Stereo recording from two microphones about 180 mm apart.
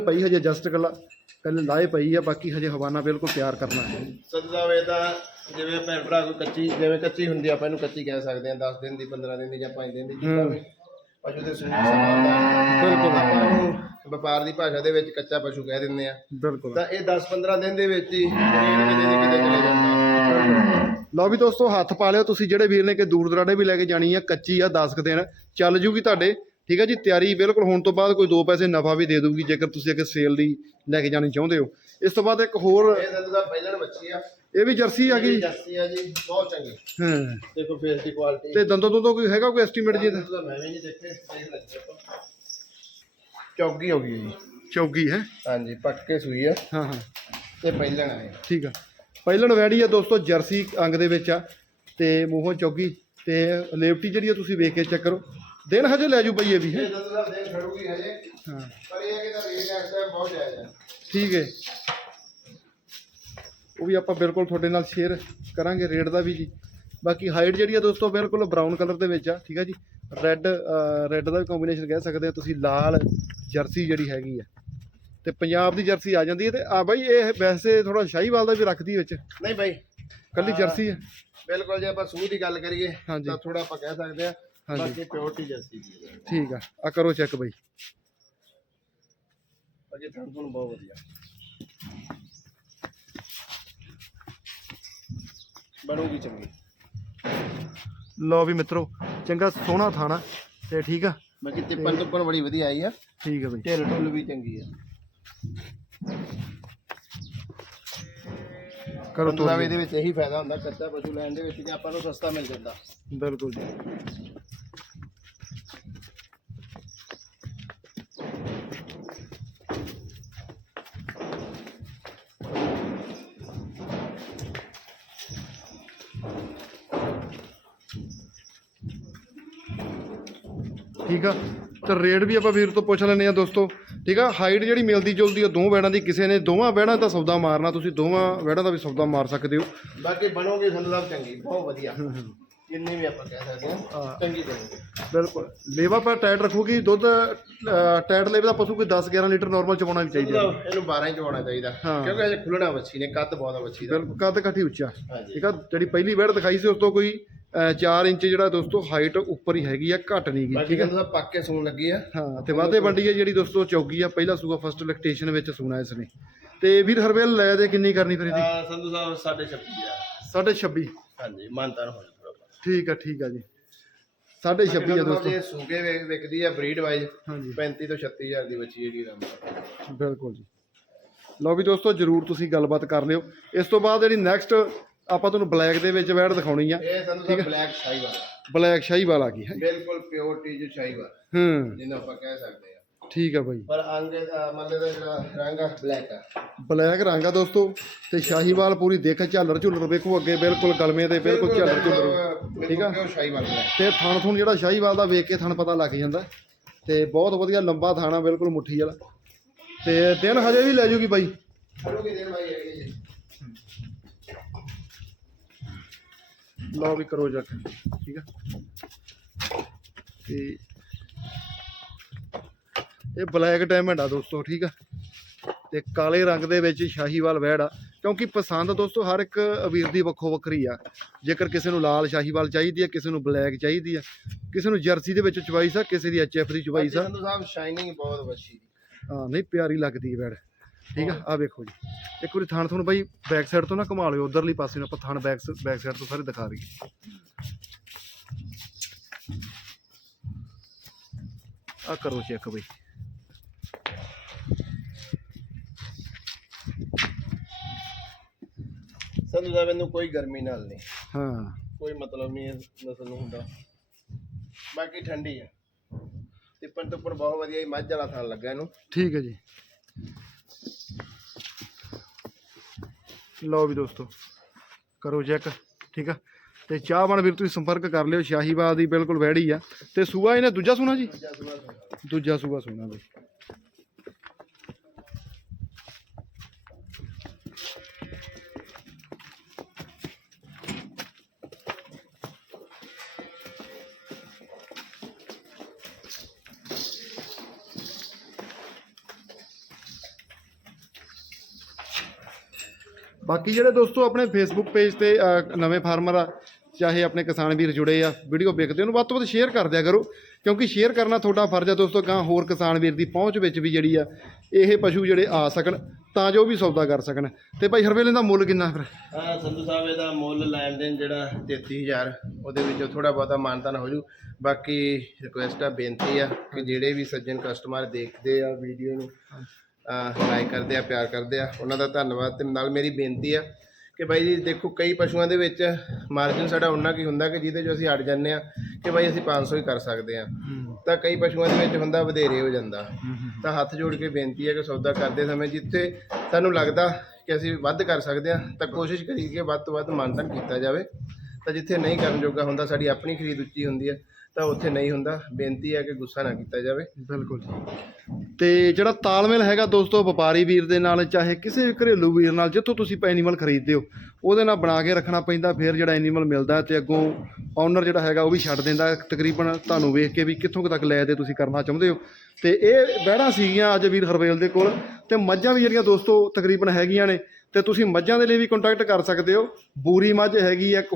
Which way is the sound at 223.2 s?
5° right (ahead or behind).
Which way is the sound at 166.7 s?
10° right (ahead or behind).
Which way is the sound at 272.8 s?
15° right (ahead or behind).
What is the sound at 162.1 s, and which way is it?
A man's voice, 10° right (ahead or behind).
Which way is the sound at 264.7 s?
5° right (ahead or behind).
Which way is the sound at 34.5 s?
10° right (ahead or behind).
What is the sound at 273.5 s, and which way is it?
Speech, 15° right (ahead or behind).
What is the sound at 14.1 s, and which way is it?
A man's voice, centre (ahead or behind).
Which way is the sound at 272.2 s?
10° right (ahead or behind).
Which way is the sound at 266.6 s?
5° left (ahead or behind).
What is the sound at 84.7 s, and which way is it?
Speech, 10° left (ahead or behind).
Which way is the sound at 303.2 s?
20° right (ahead or behind).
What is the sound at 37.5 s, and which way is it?
Speech, 30° left (ahead or behind).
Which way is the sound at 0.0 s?
20° right (ahead or behind).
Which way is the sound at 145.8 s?
15° right (ahead or behind).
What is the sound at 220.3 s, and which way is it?
Speech, 10° right (ahead or behind).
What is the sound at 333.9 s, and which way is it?
A man's voice, 5° right (ahead or behind).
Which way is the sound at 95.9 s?
35° left (ahead or behind).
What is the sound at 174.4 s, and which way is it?
A man's voice, 15° right (ahead or behind).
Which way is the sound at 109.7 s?
20° left (ahead or behind).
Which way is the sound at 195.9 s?
20° right (ahead or behind).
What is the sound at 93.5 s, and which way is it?
Dog, 30° left (ahead or behind).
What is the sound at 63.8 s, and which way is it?
Speech, 10° right (ahead or behind).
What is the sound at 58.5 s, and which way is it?
Speech, 10° right (ahead or behind).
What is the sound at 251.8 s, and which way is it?
Speech, 5° right (ahead or behind).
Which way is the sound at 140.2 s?
15° left (ahead or behind).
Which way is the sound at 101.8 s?
30° left (ahead or behind).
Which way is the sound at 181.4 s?
10° right (ahead or behind).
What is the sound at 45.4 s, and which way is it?
Speech, 10° left (ahead or behind).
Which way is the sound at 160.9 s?
65° left (ahead or behind).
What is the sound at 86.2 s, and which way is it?
Speech, 10° right (ahead or behind).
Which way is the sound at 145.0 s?
5° left (ahead or behind).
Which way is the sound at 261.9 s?
Centre (ahead or behind).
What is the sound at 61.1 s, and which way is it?
Speech, 10° right (ahead or behind).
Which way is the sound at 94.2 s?
45° left (ahead or behind).